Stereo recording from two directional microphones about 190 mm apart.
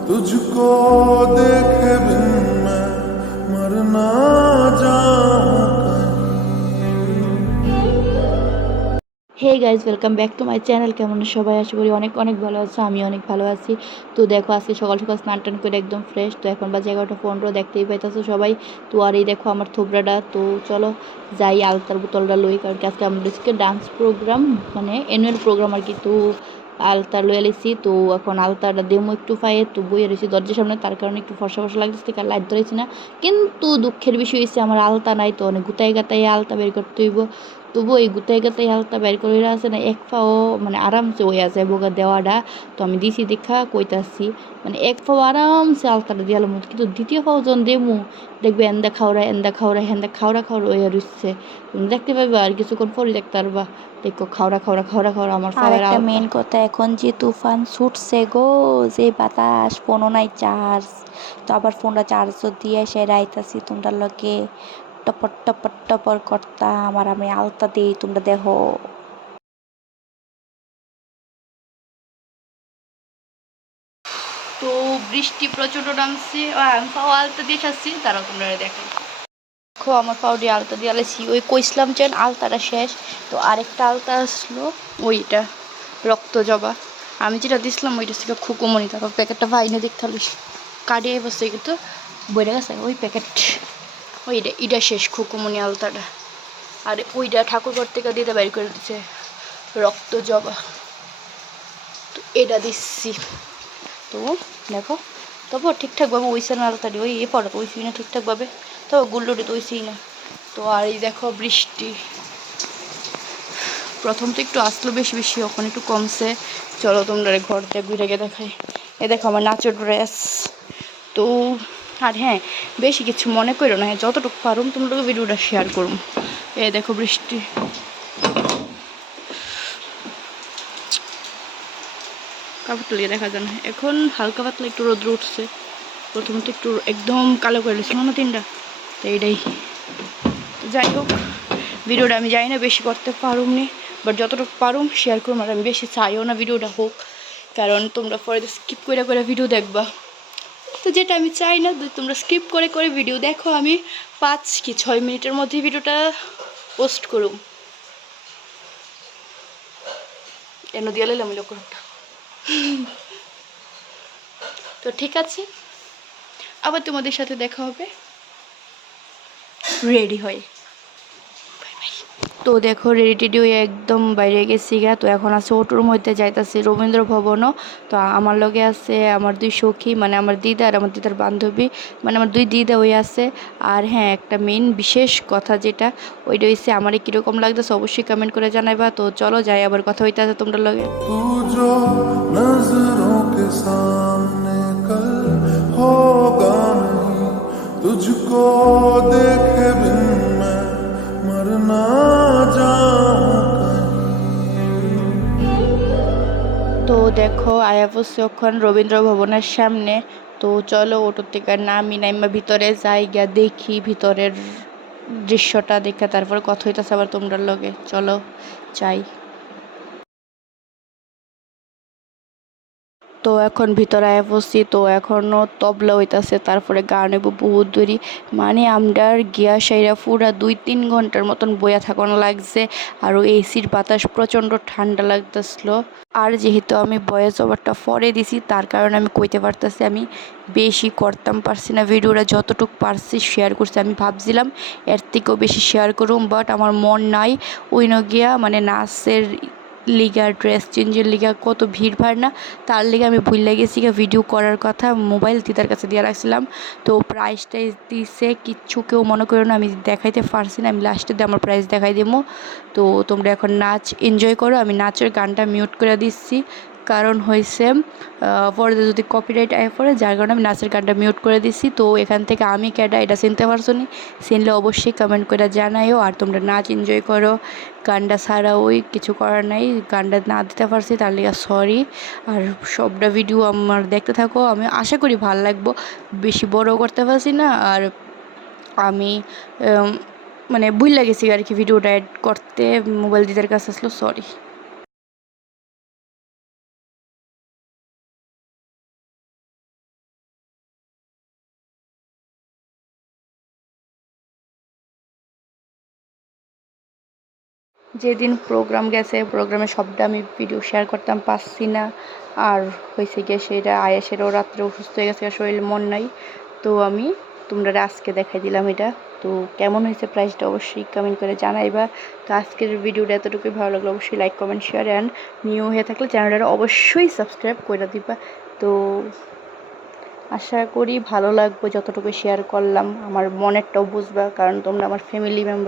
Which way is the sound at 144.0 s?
5° left (ahead or behind).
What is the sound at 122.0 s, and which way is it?
Speech, 10° left (ahead or behind).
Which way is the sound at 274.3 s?
65° right (ahead or behind).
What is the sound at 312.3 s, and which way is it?
Speech, 10° left (ahead or behind).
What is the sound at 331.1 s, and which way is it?
Speech, 10° left (ahead or behind).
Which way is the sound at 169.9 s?
15° left (ahead or behind).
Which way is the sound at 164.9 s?
20° left (ahead or behind).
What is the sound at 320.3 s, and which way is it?
Speech, 5° left (ahead or behind).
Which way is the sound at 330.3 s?
20° left (ahead or behind).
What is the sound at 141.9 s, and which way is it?
Speech, 10° left (ahead or behind).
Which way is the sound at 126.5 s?
5° left (ahead or behind).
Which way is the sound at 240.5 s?
70° right (ahead or behind).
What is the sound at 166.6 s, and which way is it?
Speech, 20° left (ahead or behind).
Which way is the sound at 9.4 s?
30° right (ahead or behind).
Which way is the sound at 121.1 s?
10° left (ahead or behind).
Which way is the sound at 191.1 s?
Centre (ahead or behind).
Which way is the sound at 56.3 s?
55° right (ahead or behind).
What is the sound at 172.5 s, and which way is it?
Speech, 65° right (ahead or behind).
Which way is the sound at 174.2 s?
65° right (ahead or behind).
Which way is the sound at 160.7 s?
15° left (ahead or behind).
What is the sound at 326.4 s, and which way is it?
Speech, 20° right (ahead or behind).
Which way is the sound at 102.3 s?
5° right (ahead or behind).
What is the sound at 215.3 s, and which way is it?
A woman's voice, 50° right (ahead or behind).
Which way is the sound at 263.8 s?
60° right (ahead or behind).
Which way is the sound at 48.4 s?
30° right (ahead or behind).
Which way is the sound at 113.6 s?
5° left (ahead or behind).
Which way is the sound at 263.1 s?
50° right (ahead or behind).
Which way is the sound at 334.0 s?
10° left (ahead or behind).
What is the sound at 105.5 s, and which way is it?
Speech, centre (ahead or behind).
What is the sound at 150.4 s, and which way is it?
Speech, 40° left (ahead or behind).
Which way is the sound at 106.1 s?
10° right (ahead or behind).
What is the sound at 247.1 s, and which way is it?
Speech, 60° right (ahead or behind).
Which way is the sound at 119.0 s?
15° left (ahead or behind).